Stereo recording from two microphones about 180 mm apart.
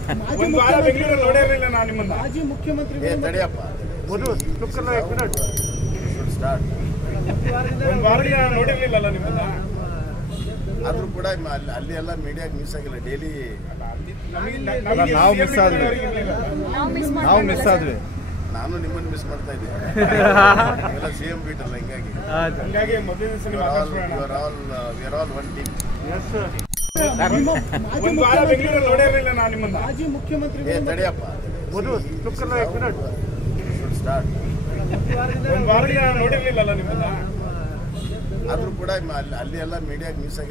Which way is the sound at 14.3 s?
50° left (ahead or behind).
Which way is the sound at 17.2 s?
50° left (ahead or behind).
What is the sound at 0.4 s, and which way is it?
Speech, 45° left (ahead or behind).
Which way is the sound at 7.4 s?
50° left (ahead or behind).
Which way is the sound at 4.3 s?
20° right (ahead or behind).